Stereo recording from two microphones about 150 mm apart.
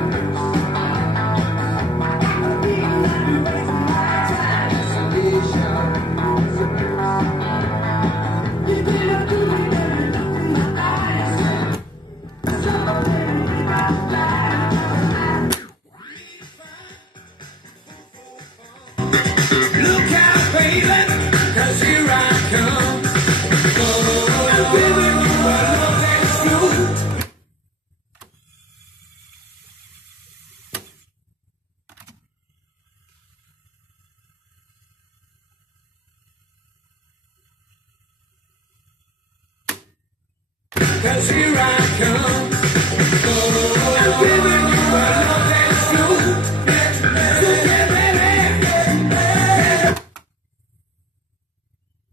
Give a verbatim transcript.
Look out, baby, 'cause here I come. Oh, I'm giving you a love that's true. Cause here I come. Oh, I'm giving you a love that's true.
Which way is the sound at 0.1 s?
35° left (ahead or behind).